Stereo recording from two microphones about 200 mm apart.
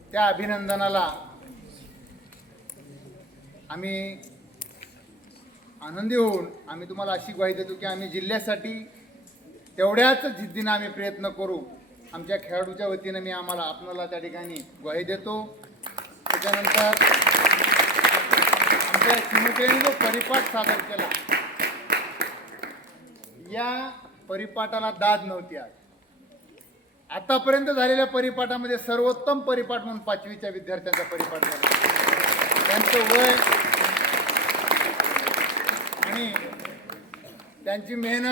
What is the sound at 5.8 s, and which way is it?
A man's voice, 10° left (ahead or behind).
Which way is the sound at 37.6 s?
5° left (ahead or behind).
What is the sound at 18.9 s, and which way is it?
Applause, 10° left (ahead or behind).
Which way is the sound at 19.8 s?
50° right (ahead or behind).